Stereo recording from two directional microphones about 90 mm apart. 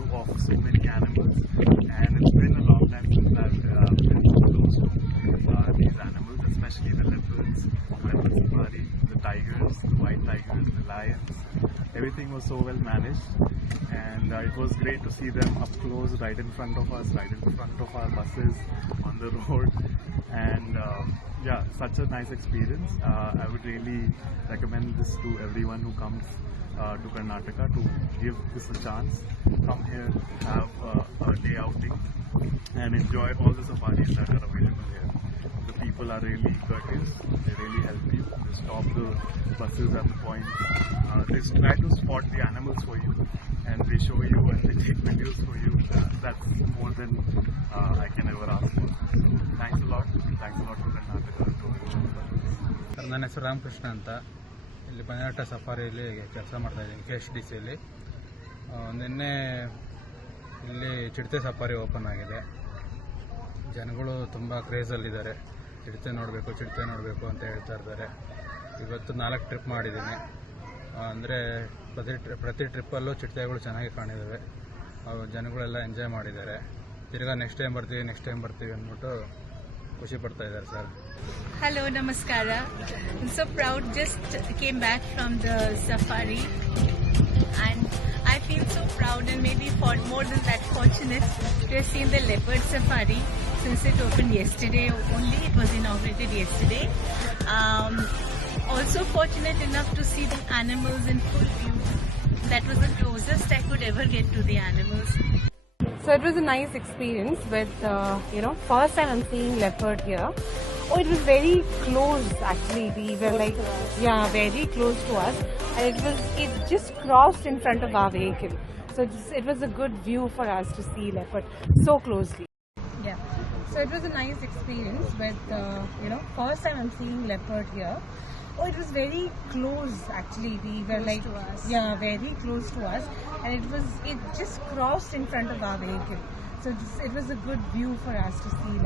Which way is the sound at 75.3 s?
40° left (ahead or behind).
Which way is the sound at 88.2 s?
15° left (ahead or behind).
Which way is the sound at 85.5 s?
5° left (ahead or behind).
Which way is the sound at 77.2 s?
40° left (ahead or behind).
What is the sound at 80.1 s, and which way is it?
Speech, 35° left (ahead or behind).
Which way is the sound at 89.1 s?
Centre (ahead or behind).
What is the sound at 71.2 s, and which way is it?
Speech, 40° left (ahead or behind).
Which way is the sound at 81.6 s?
15° left (ahead or behind).